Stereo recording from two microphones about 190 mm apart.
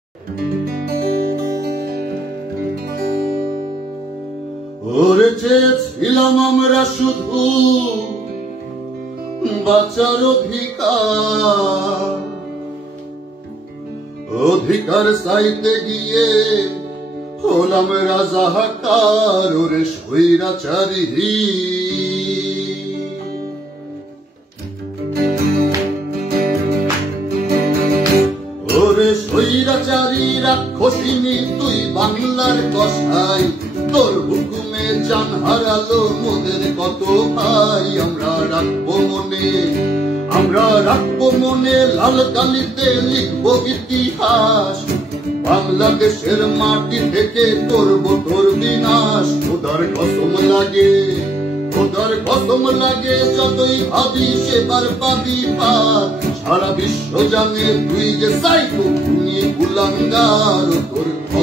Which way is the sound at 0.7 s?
55° right (ahead or behind).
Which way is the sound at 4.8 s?
Centre (ahead or behind).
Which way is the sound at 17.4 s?
Centre (ahead or behind).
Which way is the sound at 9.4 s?
Centre (ahead or behind).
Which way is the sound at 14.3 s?
Centre (ahead or behind).